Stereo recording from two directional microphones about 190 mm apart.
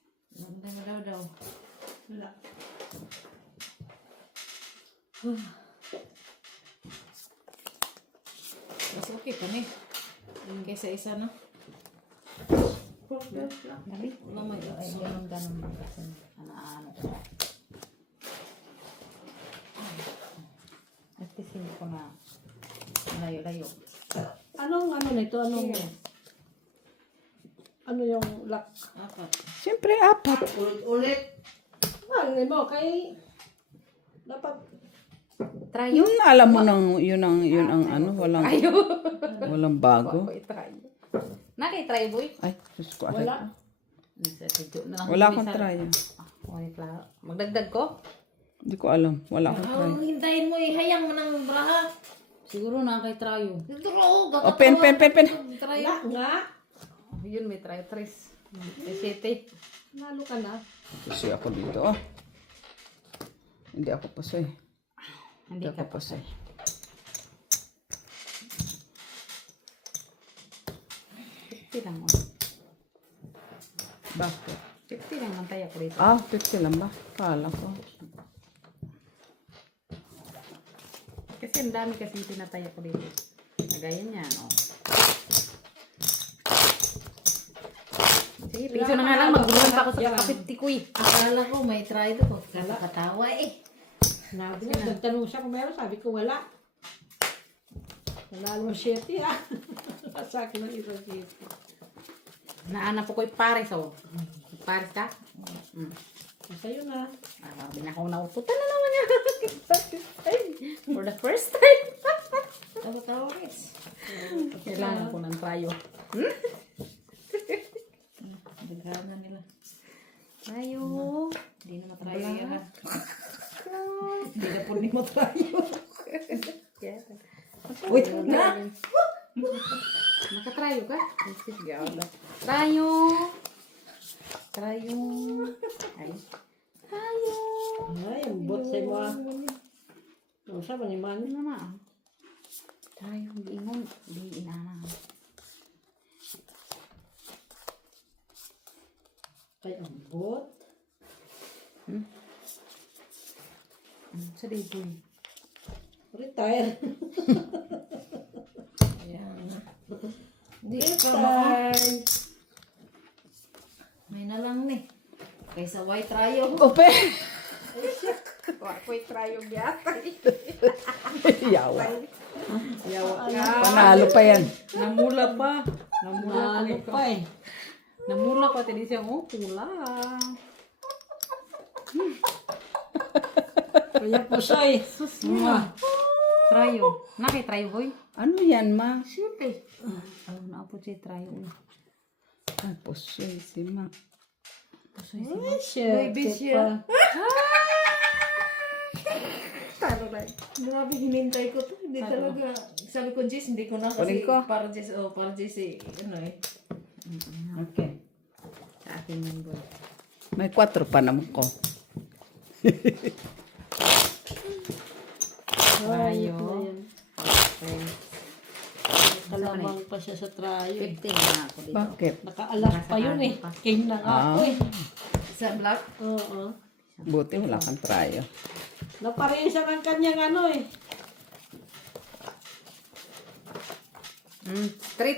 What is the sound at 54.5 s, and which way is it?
Speech, 65° left (ahead or behind).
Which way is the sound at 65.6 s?
50° left (ahead or behind).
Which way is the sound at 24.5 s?
35° left (ahead or behind).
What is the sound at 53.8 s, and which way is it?
A woman's voice, 50° right (ahead or behind).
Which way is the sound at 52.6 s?
25° right (ahead or behind).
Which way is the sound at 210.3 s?
65° left (ahead or behind).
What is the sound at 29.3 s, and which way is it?
Speech, 60° left (ahead or behind).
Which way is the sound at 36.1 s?
60° left (ahead or behind).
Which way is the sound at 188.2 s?
60° left (ahead or behind).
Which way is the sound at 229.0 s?
30° left (ahead or behind).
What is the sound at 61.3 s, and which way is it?
Speech, 55° left (ahead or behind).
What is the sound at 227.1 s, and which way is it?
Speech, 65° left (ahead or behind).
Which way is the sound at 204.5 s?
45° right (ahead or behind).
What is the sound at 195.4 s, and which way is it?
Speech, 35° left (ahead or behind).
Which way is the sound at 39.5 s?
60° left (ahead or behind).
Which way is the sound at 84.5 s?
15° left (ahead or behind).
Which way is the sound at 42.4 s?
55° left (ahead or behind).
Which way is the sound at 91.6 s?
50° right (ahead or behind).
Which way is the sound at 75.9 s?
55° left (ahead or behind).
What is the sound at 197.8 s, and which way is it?
Chicken, 45° right (ahead or behind).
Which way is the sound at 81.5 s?
10° right (ahead or behind).